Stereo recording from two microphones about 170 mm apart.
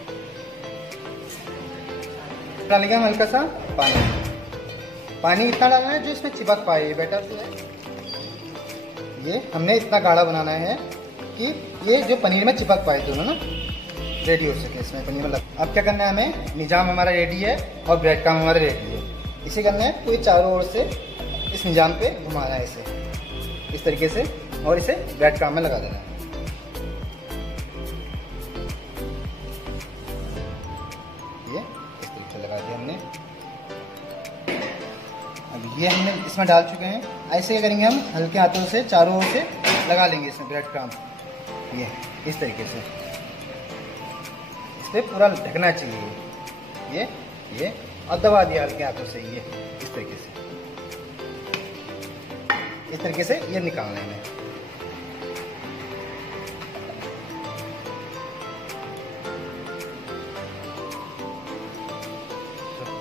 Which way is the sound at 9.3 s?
20° right (ahead or behind).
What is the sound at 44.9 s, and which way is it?
Speech, 15° right (ahead or behind).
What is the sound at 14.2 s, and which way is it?
Speech, 20° right (ahead or behind).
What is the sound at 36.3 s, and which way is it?
Speech, 20° right (ahead or behind).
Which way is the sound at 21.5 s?
20° right (ahead or behind).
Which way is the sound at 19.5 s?
20° right (ahead or behind).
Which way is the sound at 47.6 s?
10° right (ahead or behind).